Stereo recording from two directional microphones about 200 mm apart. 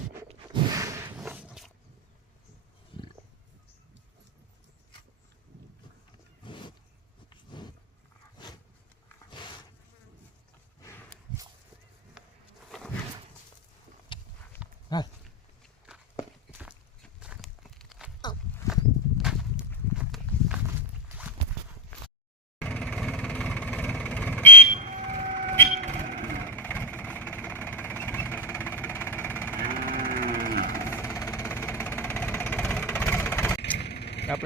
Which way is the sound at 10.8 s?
15° left (ahead or behind).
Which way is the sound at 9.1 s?
25° left (ahead or behind).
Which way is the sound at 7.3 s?
20° left (ahead or behind).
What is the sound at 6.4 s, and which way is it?
Vehicle, 25° left (ahead or behind).